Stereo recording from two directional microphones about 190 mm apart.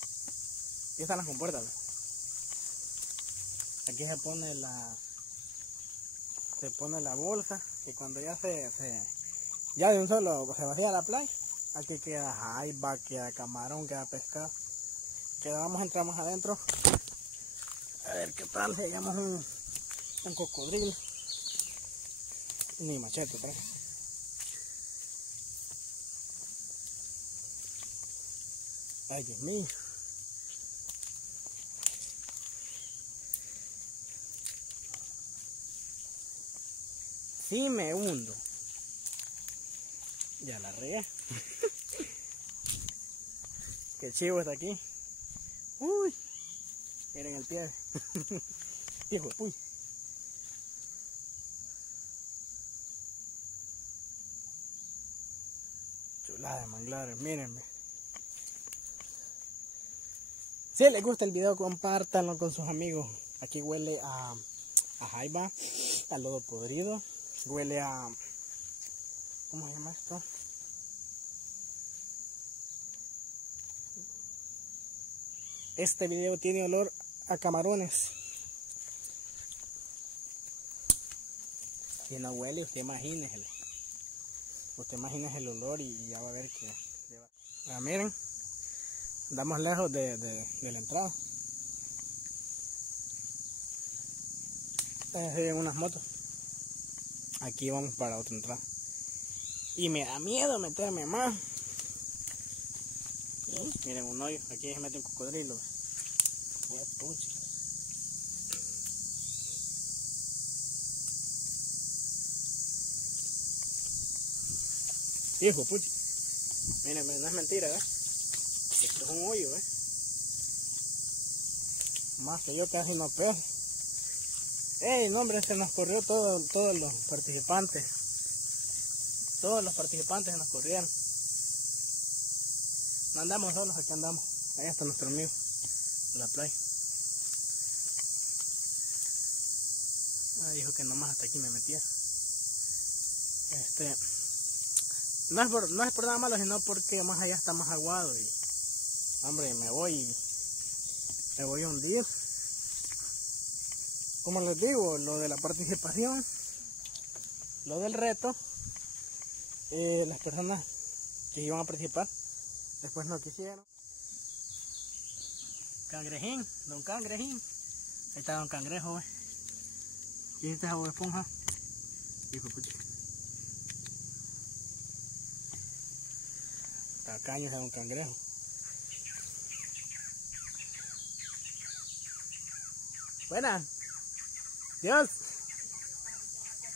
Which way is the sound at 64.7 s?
35° right (ahead or behind).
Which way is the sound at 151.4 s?
15° right (ahead or behind).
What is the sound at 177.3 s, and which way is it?
Speech, 20° right (ahead or behind).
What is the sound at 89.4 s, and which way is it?
Speech, 15° right (ahead or behind).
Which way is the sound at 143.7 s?
Centre (ahead or behind).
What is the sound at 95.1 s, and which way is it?
Speech, 20° right (ahead or behind).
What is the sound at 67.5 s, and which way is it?
Cricket, 15° right (ahead or behind).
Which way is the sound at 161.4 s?
10° right (ahead or behind).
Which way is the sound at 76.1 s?
30° right (ahead or behind).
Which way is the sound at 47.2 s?
15° right (ahead or behind).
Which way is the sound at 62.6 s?
40° right (ahead or behind).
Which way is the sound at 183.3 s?
15° left (ahead or behind).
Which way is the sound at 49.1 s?
25° right (ahead or behind).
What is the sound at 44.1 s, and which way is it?
Speech, 15° right (ahead or behind).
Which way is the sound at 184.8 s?
15° left (ahead or behind).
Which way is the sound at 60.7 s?
15° right (ahead or behind).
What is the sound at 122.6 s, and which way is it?
Speech, 25° right (ahead or behind).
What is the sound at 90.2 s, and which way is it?
Speech, 25° right (ahead or behind).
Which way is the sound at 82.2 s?
20° right (ahead or behind).